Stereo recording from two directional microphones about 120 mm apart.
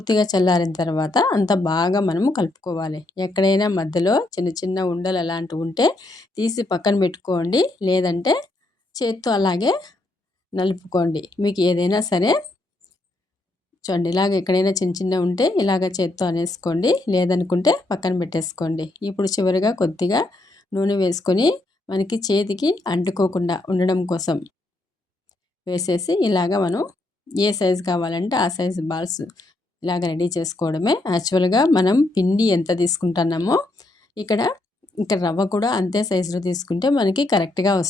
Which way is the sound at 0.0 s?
35° left (ahead or behind).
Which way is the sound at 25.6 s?
30° left (ahead or behind).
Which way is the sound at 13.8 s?
30° left (ahead or behind).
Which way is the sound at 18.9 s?
35° left (ahead or behind).